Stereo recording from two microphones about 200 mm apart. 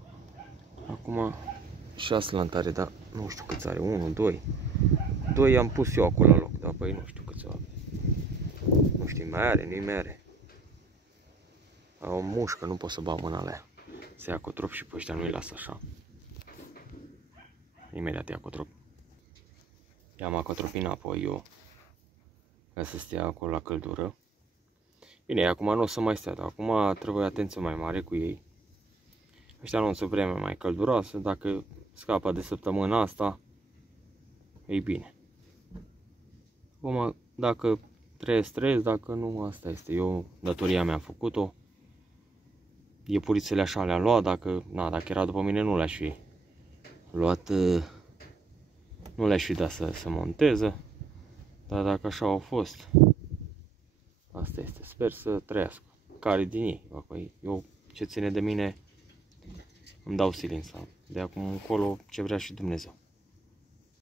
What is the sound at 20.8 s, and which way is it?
Speech, 5° right (ahead or behind).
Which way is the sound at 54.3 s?
10° right (ahead or behind).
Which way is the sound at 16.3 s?
45° left (ahead or behind).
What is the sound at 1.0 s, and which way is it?
Speech, 10° right (ahead or behind).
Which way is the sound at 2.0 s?
25° right (ahead or behind).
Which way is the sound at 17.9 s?
5° right (ahead or behind).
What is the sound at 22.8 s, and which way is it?
Speech, 5° right (ahead or behind).